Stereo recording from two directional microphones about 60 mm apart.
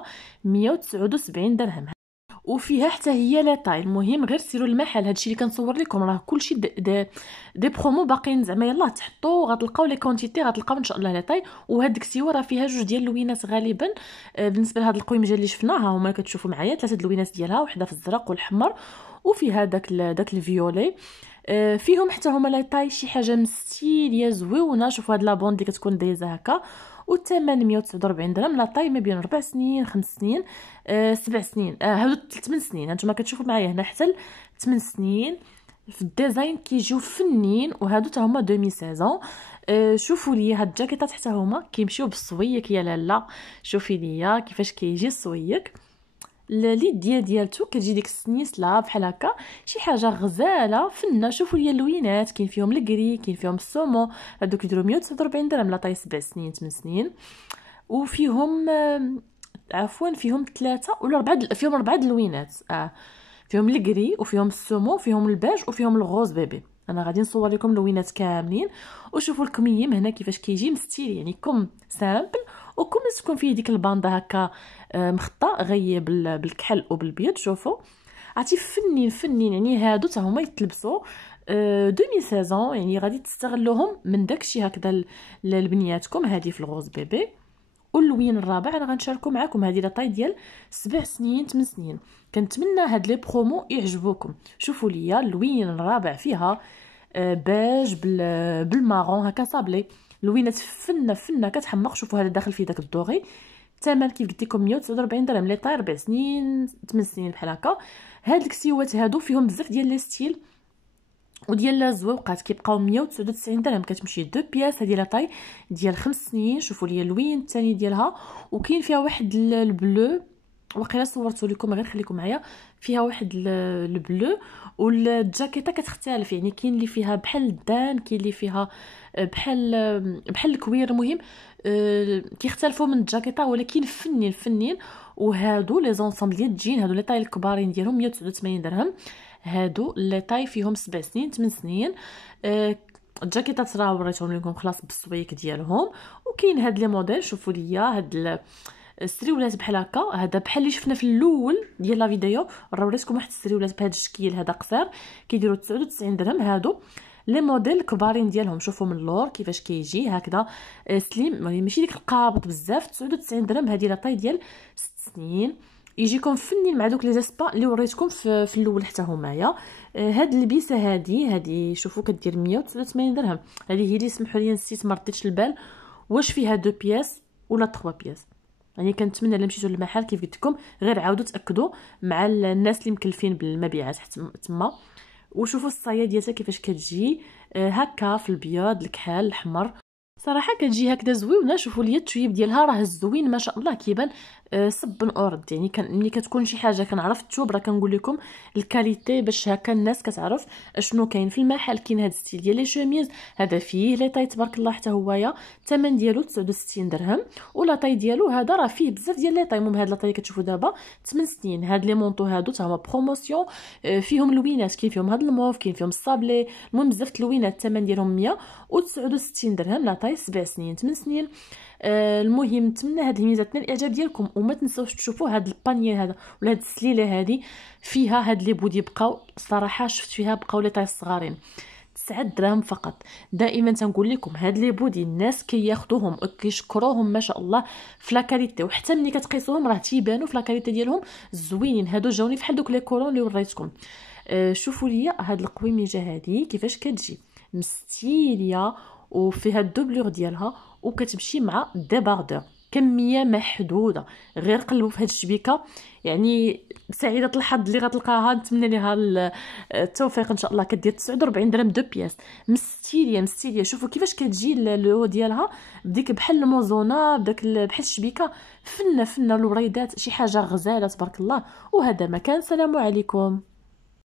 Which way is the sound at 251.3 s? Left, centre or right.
Left.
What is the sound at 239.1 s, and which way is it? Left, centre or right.
Speech, left.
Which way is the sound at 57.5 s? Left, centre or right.
Left.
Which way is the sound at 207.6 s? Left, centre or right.
Left.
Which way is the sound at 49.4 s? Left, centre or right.
Left.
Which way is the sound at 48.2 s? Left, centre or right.
Left.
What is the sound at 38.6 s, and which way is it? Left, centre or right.
Speech, left.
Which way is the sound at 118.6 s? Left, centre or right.
Left.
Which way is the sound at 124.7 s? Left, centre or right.
Left.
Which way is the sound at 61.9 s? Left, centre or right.
Left.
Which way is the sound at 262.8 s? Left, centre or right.
Left.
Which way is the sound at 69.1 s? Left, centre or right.
Left.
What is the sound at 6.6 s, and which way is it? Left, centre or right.
Speech, left.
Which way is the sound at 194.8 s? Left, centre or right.
Left.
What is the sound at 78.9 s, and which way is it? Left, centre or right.
A woman's voice, left.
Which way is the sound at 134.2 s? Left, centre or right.
Left.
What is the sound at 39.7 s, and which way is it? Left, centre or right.
Speech, left.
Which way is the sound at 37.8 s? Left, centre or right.
Left.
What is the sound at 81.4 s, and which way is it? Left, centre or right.
A woman's voice, left.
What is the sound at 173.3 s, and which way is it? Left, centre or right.
Speech, left.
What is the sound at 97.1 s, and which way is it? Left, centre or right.
Speech, left.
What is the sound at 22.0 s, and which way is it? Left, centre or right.
A woman's voice, left.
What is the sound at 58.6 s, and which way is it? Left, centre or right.
Speech, left.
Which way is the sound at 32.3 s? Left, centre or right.
Left.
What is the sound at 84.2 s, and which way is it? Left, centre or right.
A woman's voice, left.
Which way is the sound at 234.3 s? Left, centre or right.
Left.